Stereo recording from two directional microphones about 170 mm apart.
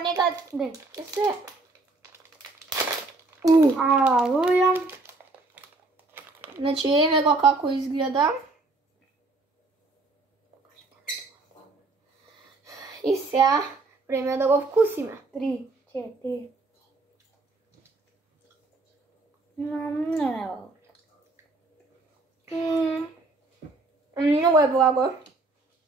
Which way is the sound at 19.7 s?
5° left (ahead or behind).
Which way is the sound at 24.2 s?
20° right (ahead or behind).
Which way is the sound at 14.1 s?
15° right (ahead or behind).